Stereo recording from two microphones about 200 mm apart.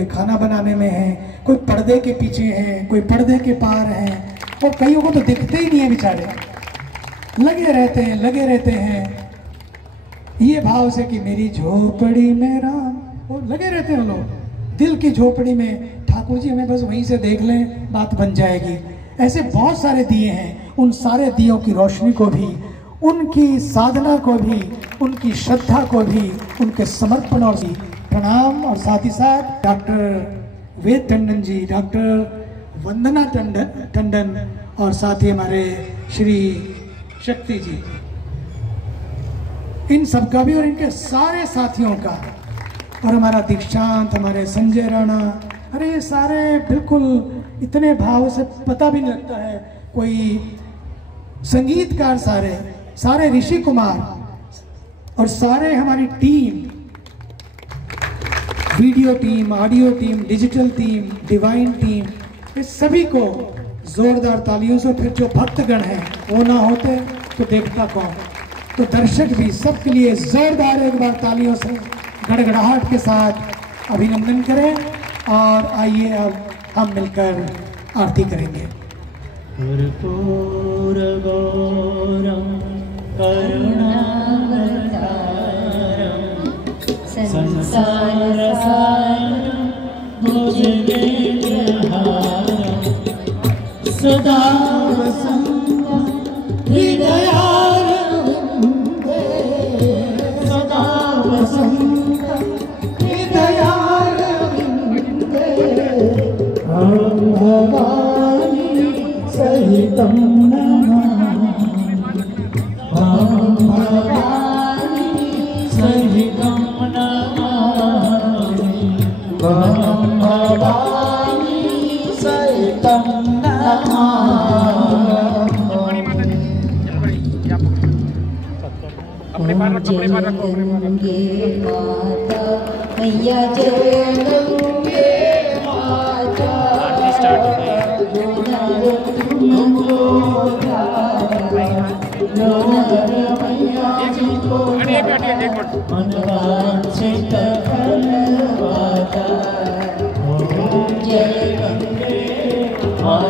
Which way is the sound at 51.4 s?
60° right (ahead or behind).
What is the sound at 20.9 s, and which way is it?
A man's voice, 25° right (ahead or behind).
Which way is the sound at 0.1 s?
60° right (ahead or behind).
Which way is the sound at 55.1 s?
60° right (ahead or behind).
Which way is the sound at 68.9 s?
50° right (ahead or behind).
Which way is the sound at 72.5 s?
45° right (ahead or behind).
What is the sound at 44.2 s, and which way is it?
Speech, 60° right (ahead or behind).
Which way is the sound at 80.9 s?
60° right (ahead or behind).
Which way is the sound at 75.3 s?
60° right (ahead or behind).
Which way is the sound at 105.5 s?
20° right (ahead or behind).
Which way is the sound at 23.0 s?
10° left (ahead or behind).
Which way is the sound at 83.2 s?
55° right (ahead or behind).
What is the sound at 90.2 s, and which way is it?
Music, 30° right (ahead or behind).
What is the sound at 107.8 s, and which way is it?
Music, 20° right (ahead or behind).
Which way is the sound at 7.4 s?
50° right (ahead or behind).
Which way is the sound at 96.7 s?
35° right (ahead or behind).